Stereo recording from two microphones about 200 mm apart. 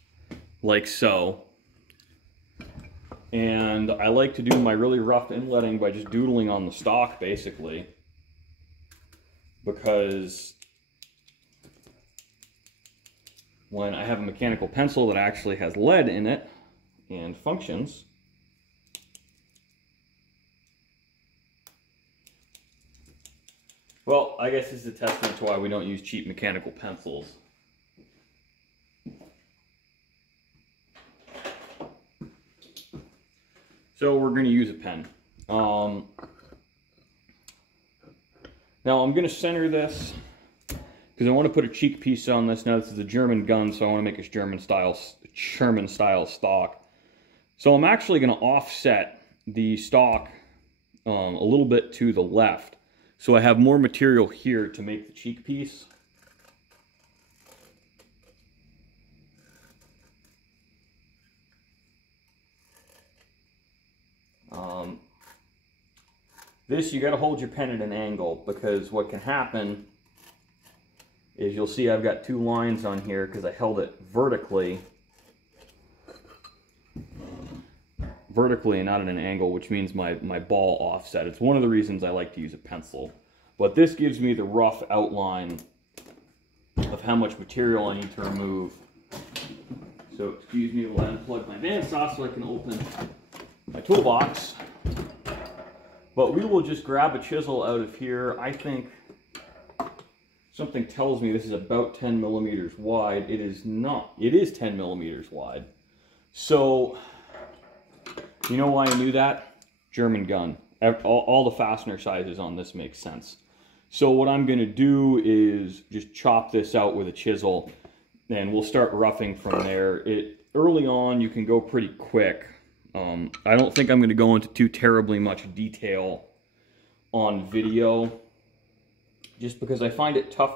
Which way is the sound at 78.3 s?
50° right (ahead or behind).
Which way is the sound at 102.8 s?
25° right (ahead or behind).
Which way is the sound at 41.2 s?
50° right (ahead or behind).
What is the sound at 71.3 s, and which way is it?
Speech, 25° right (ahead or behind).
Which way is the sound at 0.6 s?
60° right (ahead or behind).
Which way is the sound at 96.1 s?
10° right (ahead or behind).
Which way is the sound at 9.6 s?
30° right (ahead or behind).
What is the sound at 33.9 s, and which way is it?
Speech, 60° right (ahead or behind).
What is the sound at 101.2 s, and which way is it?
Speech, 40° right (ahead or behind).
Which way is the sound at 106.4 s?
20° right (ahead or behind).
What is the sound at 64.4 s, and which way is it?
Speech, 25° right (ahead or behind).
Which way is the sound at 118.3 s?
45° right (ahead or behind).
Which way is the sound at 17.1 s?
45° right (ahead or behind).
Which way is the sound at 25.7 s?
35° right (ahead or behind).